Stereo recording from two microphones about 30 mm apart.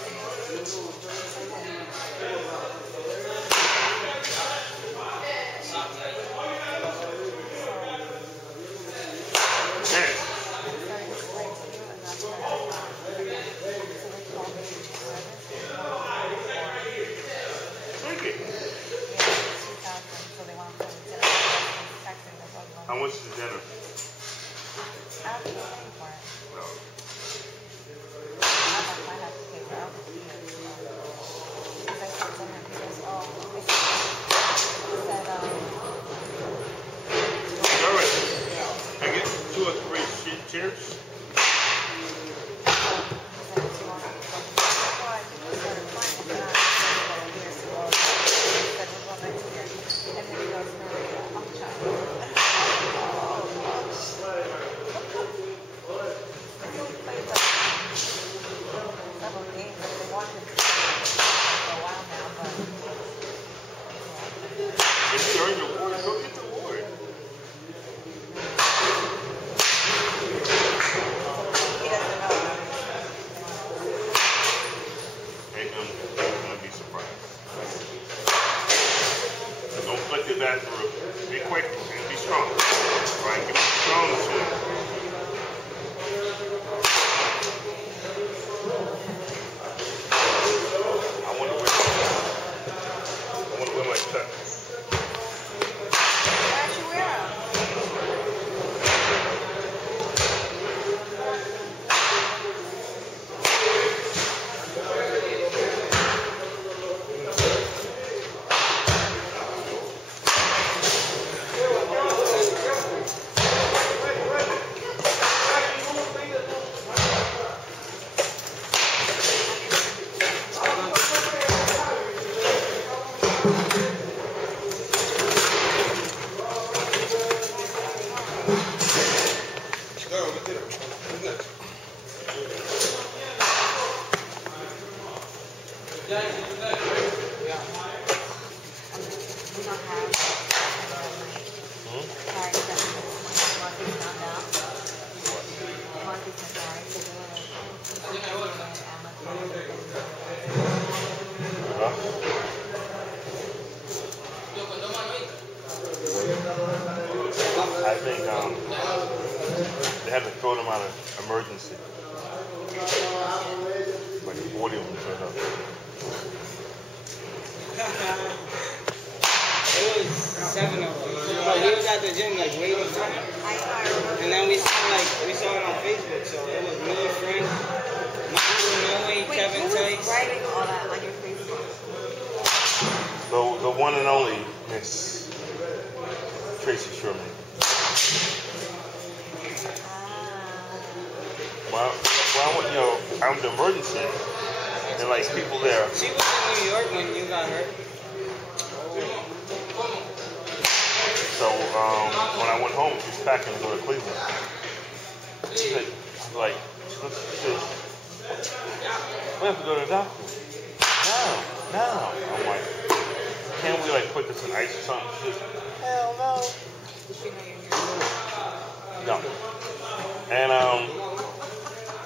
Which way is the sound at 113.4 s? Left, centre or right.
Centre.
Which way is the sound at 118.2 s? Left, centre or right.
Centre.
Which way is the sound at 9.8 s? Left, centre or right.
Centre.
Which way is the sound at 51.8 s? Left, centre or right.
Centre.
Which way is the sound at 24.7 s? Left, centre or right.
Centre.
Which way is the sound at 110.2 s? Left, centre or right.
Centre.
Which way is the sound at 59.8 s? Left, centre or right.
Centre.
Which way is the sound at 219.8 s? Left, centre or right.
Centre.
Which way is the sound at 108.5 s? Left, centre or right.
Centre.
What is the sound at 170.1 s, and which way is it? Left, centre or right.
Speech, right.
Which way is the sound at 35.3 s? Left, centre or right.
Centre.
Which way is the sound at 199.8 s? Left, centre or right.
Centre.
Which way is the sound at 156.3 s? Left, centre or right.
Centre.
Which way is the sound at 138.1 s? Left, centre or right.
Right.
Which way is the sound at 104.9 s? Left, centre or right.
Centre.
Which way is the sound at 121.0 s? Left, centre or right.
Centre.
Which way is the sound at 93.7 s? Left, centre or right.
Centre.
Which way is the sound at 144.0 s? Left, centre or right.
Centre.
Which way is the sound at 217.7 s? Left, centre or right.
Centre.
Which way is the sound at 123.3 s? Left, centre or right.
Centre.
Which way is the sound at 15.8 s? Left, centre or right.
Centre.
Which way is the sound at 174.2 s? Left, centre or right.
Centre.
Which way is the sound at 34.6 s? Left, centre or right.
Centre.